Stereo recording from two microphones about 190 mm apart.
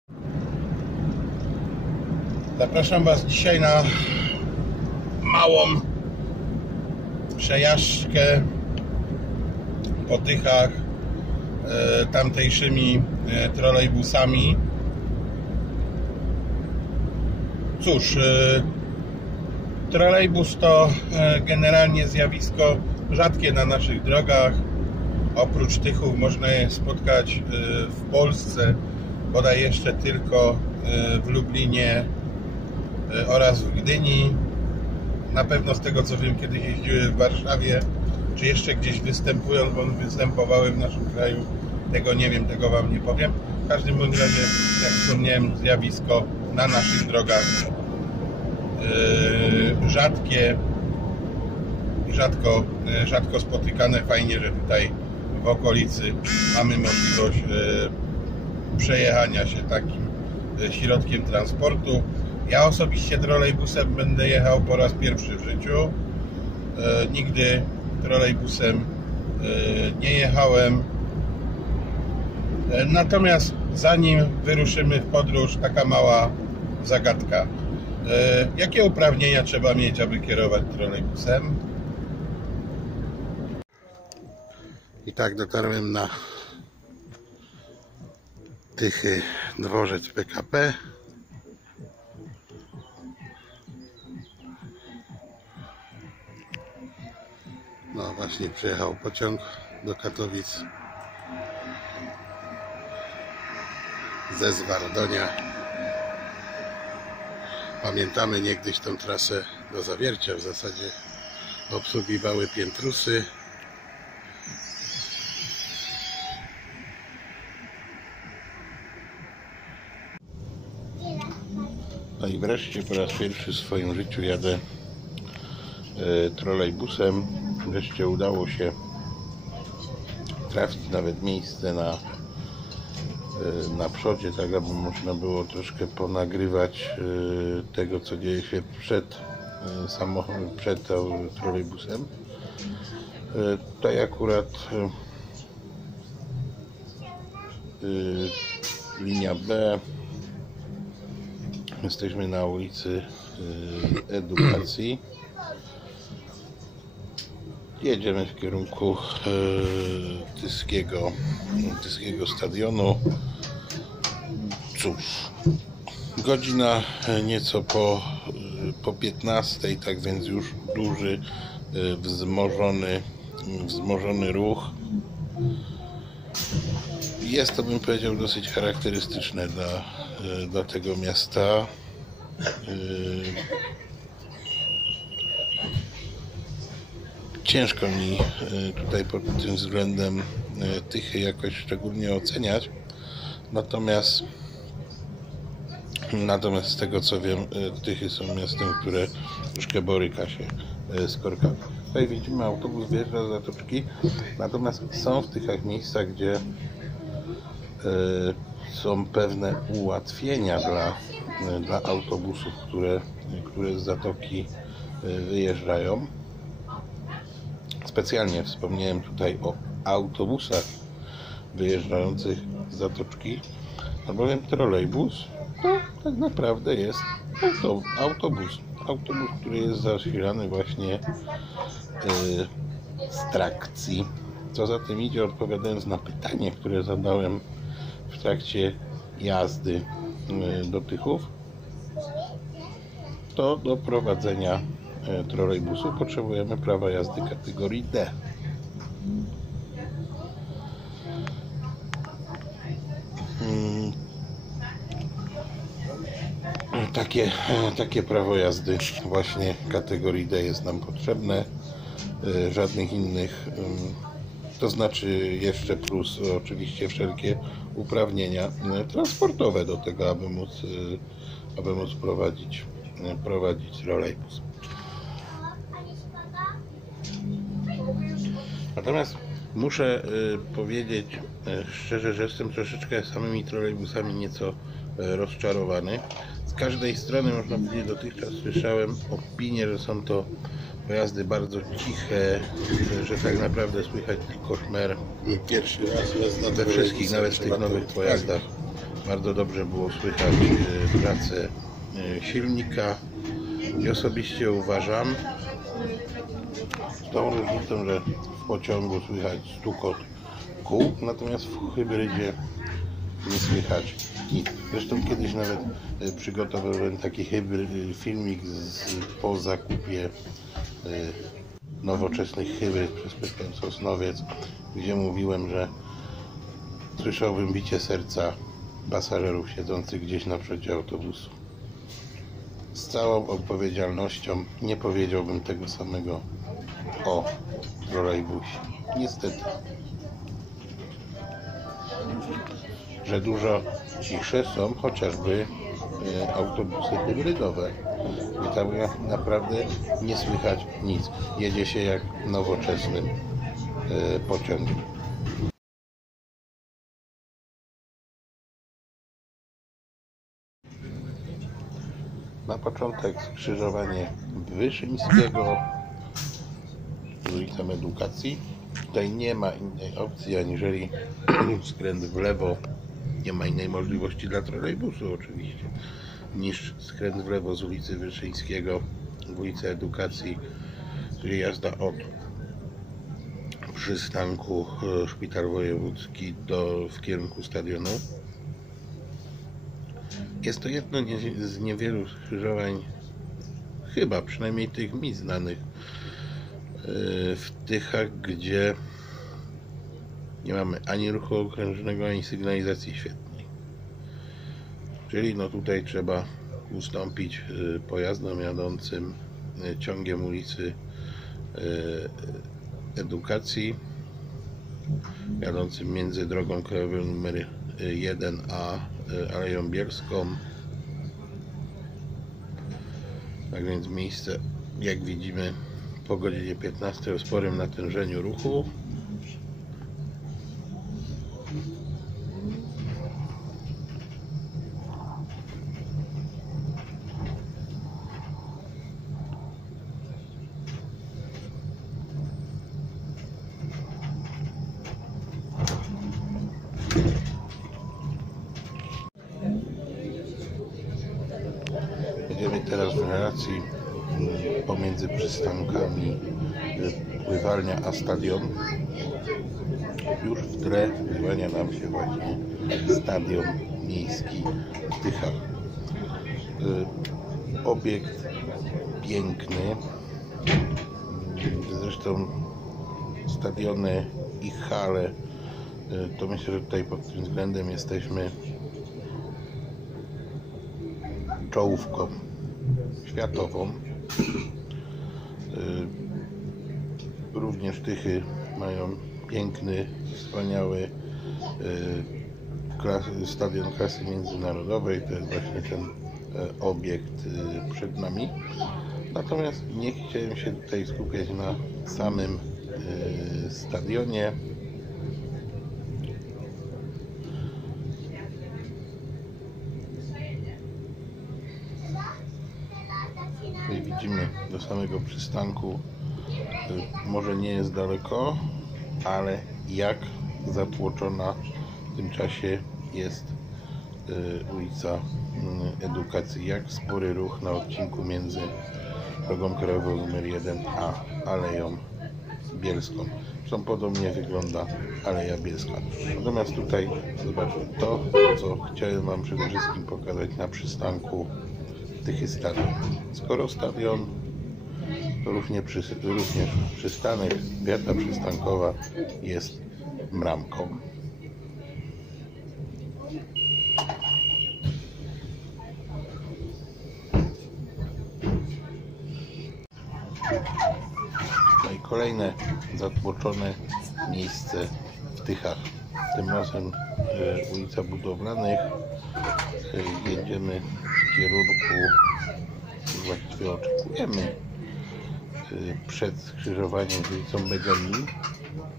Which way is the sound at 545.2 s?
Centre (ahead or behind).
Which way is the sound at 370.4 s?
Centre (ahead or behind).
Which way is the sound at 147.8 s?
Centre (ahead or behind).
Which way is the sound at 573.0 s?
Centre (ahead or behind).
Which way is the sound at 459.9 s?
Centre (ahead or behind).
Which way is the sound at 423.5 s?
Centre (ahead or behind).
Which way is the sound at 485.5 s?
Centre (ahead or behind).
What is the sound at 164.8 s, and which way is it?
Speech, centre (ahead or behind).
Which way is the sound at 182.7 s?
Centre (ahead or behind).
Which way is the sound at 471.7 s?
Centre (ahead or behind).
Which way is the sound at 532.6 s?
Centre (ahead or behind).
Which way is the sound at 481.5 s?
Centre (ahead or behind).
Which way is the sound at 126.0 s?
Centre (ahead or behind).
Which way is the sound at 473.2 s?
Centre (ahead or behind).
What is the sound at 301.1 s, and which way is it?
A man's voice, centre (ahead or behind).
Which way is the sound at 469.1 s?
Centre (ahead or behind).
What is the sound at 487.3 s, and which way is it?
Speech, centre (ahead or behind).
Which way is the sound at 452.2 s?
Centre (ahead or behind).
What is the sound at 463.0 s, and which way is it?
A man's voice, centre (ahead or behind).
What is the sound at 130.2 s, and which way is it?
Speech, centre (ahead or behind).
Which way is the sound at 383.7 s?
Centre (ahead or behind).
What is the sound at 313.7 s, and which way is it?
A man's voice, centre (ahead or behind).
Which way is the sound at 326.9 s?
Centre (ahead or behind).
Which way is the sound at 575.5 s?
Centre (ahead or behind).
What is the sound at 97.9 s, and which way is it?
Speech, 25° right (ahead or behind).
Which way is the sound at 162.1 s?
Centre (ahead or behind).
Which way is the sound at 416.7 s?
Centre (ahead or behind).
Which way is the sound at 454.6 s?
Centre (ahead or behind).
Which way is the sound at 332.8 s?
Centre (ahead or behind).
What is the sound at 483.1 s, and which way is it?
A man's voice, centre (ahead or behind).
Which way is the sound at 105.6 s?
Centre (ahead or behind).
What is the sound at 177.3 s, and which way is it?
Speech, centre (ahead or behind).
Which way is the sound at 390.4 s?
Centre (ahead or behind).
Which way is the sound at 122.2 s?
Centre (ahead or behind).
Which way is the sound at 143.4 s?
Centre (ahead or behind).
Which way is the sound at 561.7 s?
Centre (ahead or behind).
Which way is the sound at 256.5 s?
Centre (ahead or behind).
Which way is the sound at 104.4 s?
25° right (ahead or behind).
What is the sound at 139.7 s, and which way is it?
Speech, centre (ahead or behind).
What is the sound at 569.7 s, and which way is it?
Speech, centre (ahead or behind).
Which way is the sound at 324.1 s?
Centre (ahead or behind).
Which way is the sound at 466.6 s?
Centre (ahead or behind).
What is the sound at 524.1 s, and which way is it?
Speech, centre (ahead or behind).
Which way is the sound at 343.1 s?
Centre (ahead or behind).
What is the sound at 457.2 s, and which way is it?
Speech, centre (ahead or behind).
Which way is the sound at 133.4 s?
Centre (ahead or behind).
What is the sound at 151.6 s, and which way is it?
Speech, centre (ahead or behind).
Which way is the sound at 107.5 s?
10° right (ahead or behind).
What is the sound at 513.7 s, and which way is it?
Speech, centre (ahead or behind).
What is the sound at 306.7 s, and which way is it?
A man's voice, centre (ahead or behind).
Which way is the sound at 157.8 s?
Centre (ahead or behind).